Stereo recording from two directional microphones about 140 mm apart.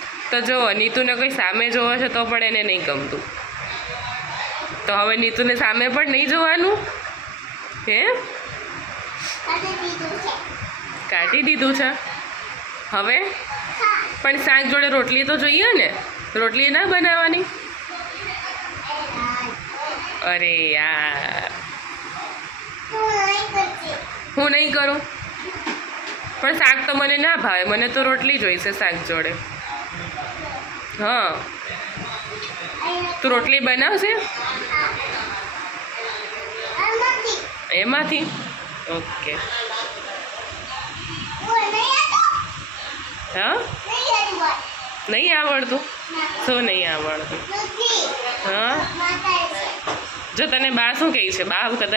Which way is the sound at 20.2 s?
20° left (ahead or behind).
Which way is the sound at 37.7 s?
15° left (ahead or behind).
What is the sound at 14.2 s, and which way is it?
A woman's voice, 20° left (ahead or behind).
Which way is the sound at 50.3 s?
15° left (ahead or behind).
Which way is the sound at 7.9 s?
20° left (ahead or behind).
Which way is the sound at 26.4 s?
20° left (ahead or behind).